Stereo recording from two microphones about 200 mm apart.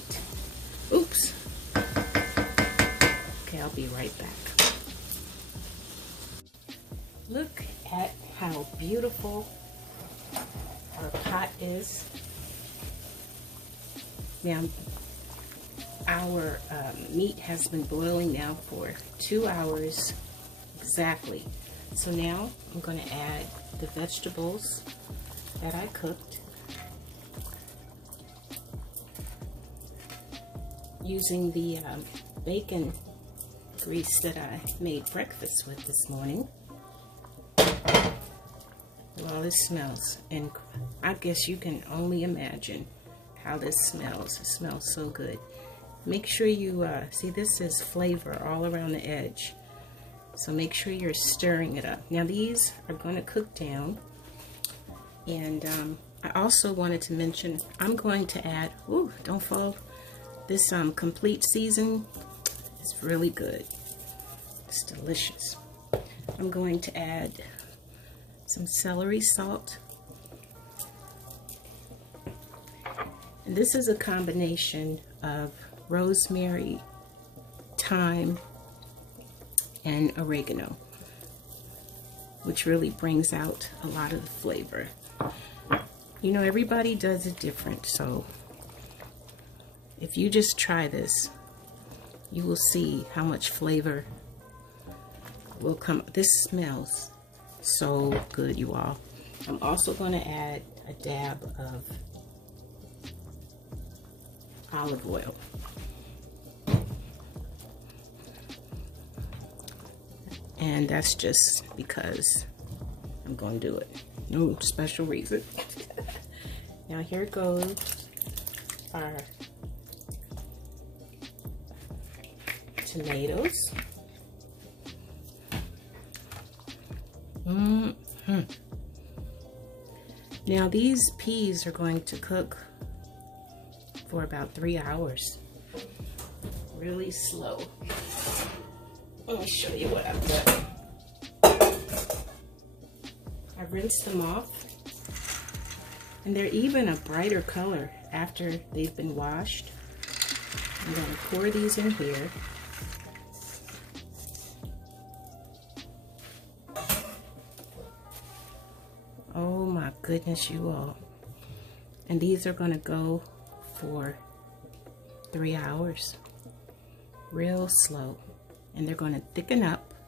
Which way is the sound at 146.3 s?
45° left (ahead or behind).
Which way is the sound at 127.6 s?
65° left (ahead or behind).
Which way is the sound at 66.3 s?
50° left (ahead or behind).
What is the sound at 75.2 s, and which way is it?
A woman's voice, 55° left (ahead or behind).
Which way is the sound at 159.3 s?
55° left (ahead or behind).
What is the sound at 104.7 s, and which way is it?
Speech, 35° left (ahead or behind).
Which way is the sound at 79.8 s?
55° left (ahead or behind).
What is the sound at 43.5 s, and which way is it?
Speech, 50° left (ahead or behind).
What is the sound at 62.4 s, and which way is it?
Dishes, 65° left (ahead or behind).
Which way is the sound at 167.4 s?
55° left (ahead or behind).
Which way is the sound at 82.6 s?
55° left (ahead or behind).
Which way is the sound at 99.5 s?
35° left (ahead or behind).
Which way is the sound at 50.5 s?
50° left (ahead or behind).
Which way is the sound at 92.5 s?
60° left (ahead or behind).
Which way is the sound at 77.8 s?
55° left (ahead or behind).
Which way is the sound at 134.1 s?
60° left (ahead or behind).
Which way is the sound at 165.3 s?
55° left (ahead or behind).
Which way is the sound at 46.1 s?
50° left (ahead or behind).